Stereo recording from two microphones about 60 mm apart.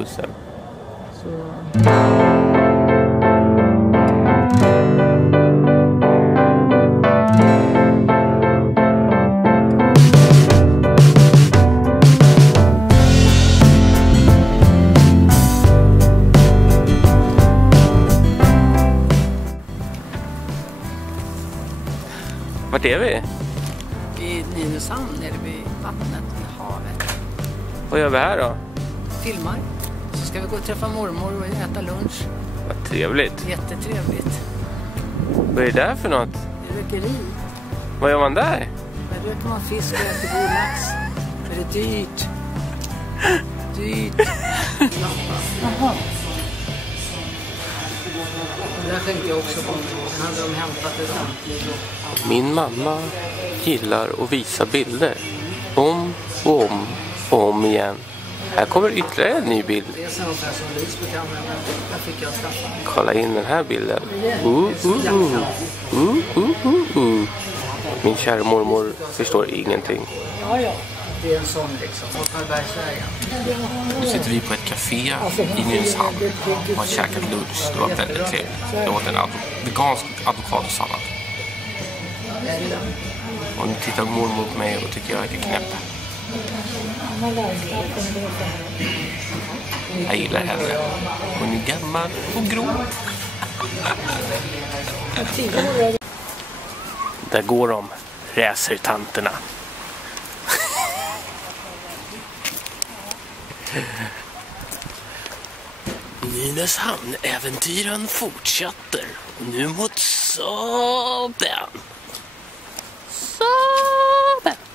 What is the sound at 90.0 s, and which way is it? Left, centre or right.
Speech, centre.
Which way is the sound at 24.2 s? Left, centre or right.
Centre.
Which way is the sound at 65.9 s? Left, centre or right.
Centre.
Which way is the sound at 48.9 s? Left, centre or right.
Centre.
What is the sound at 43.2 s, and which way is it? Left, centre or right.
Speech, centre.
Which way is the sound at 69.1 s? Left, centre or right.
Left.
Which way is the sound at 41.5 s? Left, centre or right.
Left.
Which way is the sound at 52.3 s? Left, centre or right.
Centre.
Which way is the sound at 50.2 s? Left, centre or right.
Centre.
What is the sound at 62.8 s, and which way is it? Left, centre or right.
Speech, centre.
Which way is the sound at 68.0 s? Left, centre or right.
Left.